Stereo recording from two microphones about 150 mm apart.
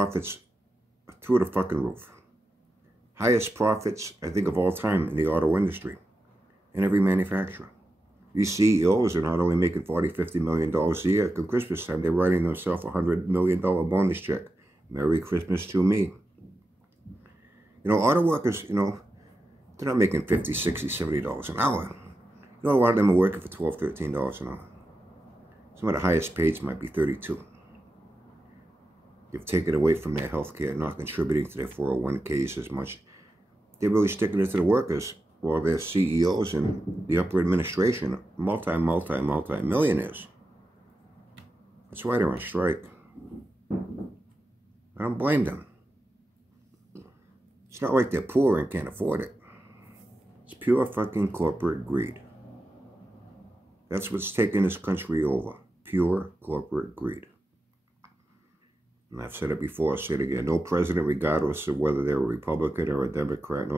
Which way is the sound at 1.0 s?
15° right (ahead or behind).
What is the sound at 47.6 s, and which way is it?
Speech, 15° right (ahead or behind).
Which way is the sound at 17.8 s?
15° right (ahead or behind).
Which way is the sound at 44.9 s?
15° right (ahead or behind).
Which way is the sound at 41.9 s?
15° right (ahead or behind).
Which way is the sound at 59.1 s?
15° right (ahead or behind).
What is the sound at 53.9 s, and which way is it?
Speech, 15° right (ahead or behind).